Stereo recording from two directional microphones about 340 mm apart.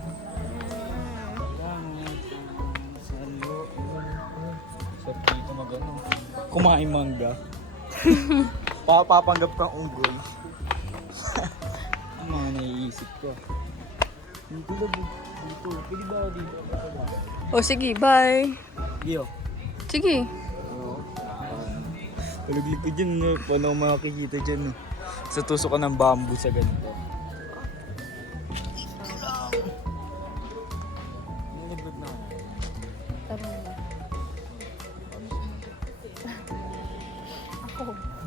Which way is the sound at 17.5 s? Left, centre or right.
Centre.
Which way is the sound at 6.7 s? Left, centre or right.
Centre.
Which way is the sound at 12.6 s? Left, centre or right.
Centre.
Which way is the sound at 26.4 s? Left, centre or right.
Left.